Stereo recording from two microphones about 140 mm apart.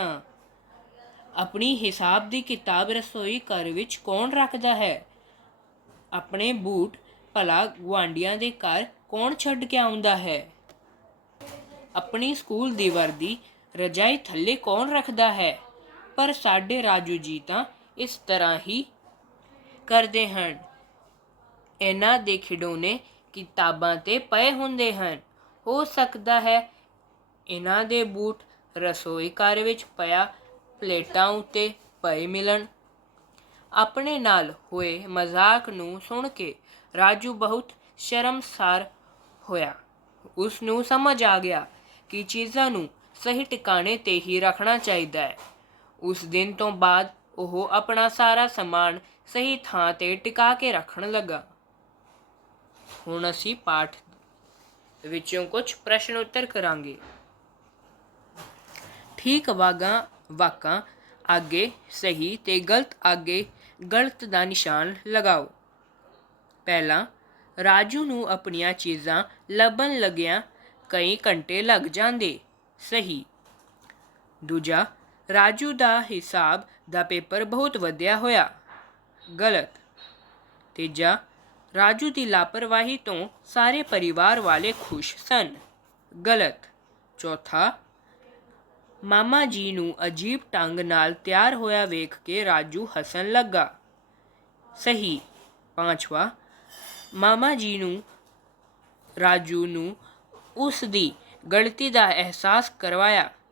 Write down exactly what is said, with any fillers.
ਆਪਣੀ ਹਿਸਾਬ ਦੀ ਕਿਤਾਬ ਰਸੋਈ ਘਰ ਵਿੱਚ ਕੌਣ ਰੱਖਦਾ ਹੈ? ਆਪਣੇ ਬੂਟ ਭਲਾ ਗੁਆਂਢੀਆਂ ਦੇ ਘਰ ਕੌਣ ਛੱਡ ਕੇ ਆਉਂਦਾ ਹੈ? ਆਪਣੀ ਸਕੂਲ ਦੀ ਵਰਦੀ ਰਜਾਈ ਥੱਲੇ ਕੌਣ ਰੱਖਦਾ ਹੈ? ਪਰ ਸਾਡੇ ਰਾਜੂ ਜੀ ਤਾਂ ਇਸ ਤਰ੍ਹਾਂ ਹੀ ਕਰਦੇ ਹਨ। ਇਹਨਾਂ ਦੇ ਖਿਡੌਣੇ ਕਿਤਾਬਾਂ 'ਤੇ ਪਏ ਹੁੰਦੇ ਹਨ। ਹੋ ਸਕਦਾ ਹੈ ਇਹਨਾਂ ਦੇ ਬੂਟ ਰਸੋਈ ਘਰ ਵਿੱਚ ਪਿਆ ਪਲੇਟਾਂ ਉੱਤੇ ਪਏ ਮਿਲਣ। ਆਪਣੇ ਨਾਲ ਹੋਏ ਮਜ਼ਾਕ ਨੂੰ ਸੁਣ ਕੇ ਰਾਜੂ ਬਹੁਤ ਸ਼ਰਮਸਾਰ ਹੋਇਆ। ਉਸ ਨੂੰ ਸਮਝ ਆ ਗਿਆ ਕਿ ਚੀਜ਼ਾਂ ਨੂੰ ਸਹੀ ਟਿਕਾਣੇ 'ਤੇ ਹੀ ਰੱਖਣਾ ਚਾਹੀਦਾ ਹੈ। ਉਸ ਦਿਨ ਤੋਂ ਬਾਅਦ ਉਹ ਆਪਣਾ ਸਾਰਾ ਸਮਾਨ ਸਹੀ ਥਾਂ 'ਤੇ ਟਿਕਾ ਕੇ ਰੱਖਣ ਲੱਗਾ। ਹੁਣ ਅਸੀਂ ਪਾਠ ਵਿੱਚੋਂ ਕੁਝ ਪ੍ਰਸ਼ਨ ਉੱਤਰ ਕਰਾਂਗੇ। ਠੀਕ ਵਾਗਾਂ ਵਾਕਾਂ ਅੱਗੇ ਸਹੀ ਤੇ ਗਲਤ ਅੱਗੇ ਗਲਤ ਦਾ ਨਿਸ਼ਾਨ ਲਗਾਓ। ਪਹਿਲਾ, ਰਾਜੂ ਨੂੰ ਆਪਣੀਆਂ ਚੀਜ਼ਾਂ ਲੱਭਣ ਲੱਗਿਆਂ ਕਈ ਘੰਟੇ ਲੱਗ ਜਾਂਦੇ। ਸਹੀ। ਦੂਜਾ, ਰਾਜੂ ਦਾ ਹਿਸਾਬ ਦਾ ਪੇਪਰ ਬਹੁਤ ਵਧੀਆ ਹੋਇਆ। ਗਲਤ। ਤੀਜਾ, ਰਾਜੂ ਦੀ ਲਾਪਰਵਾਹੀ ਤੋਂ ਸਾਰੇ ਪਰਿਵਾਰ ਵਾਲੇ ਖੁਸ਼ ਸਨ। ਗਲਤ। ਚੌਥਾ, ਮਾਮਾ ਜੀ ਨੂੰ ਅਜੀਬ ਢੰਗ ਨਾਲ ਤਿਆਰ ਹੋਇਆ ਵੇਖ ਕੇ ਰਾਜੂ ਹੱਸਣ ਲੱਗਾ। ਸਹੀ। ਪਾਂਚਵਾ, ਮਾਮਾ ਜੀ ਨੂੰ ਰਾਜੂ ਨੂੰ ਉਸ ਦੀ ਗਲਤੀ ਦਾ ਅਹਿਸਾਸ ਕਰਵਾਇਆ।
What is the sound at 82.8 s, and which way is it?
Speech, 55° left (ahead or behind).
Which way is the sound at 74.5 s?
65° left (ahead or behind).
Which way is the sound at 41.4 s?
45° left (ahead or behind).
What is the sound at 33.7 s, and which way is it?
Speech, 40° left (ahead or behind).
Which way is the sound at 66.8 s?
65° left (ahead or behind).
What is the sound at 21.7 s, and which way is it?
Speech, 40° left (ahead or behind).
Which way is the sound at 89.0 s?
65° left (ahead or behind).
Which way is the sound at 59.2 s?
60° left (ahead or behind).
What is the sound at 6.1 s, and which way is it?
Speech, 50° left (ahead or behind).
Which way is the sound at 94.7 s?
55° left (ahead or behind).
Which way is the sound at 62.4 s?
65° left (ahead or behind).